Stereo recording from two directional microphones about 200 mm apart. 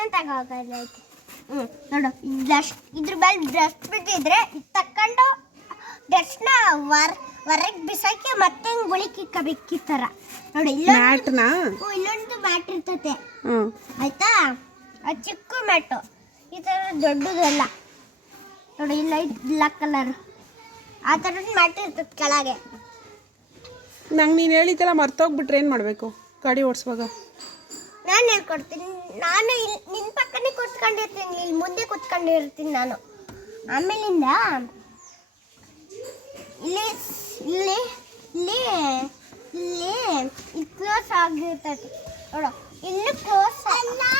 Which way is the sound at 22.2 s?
5° right (ahead or behind).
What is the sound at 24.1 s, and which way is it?
A woman's voice, 20° right (ahead or behind).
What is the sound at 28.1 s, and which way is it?
A child's voice, 5° right (ahead or behind).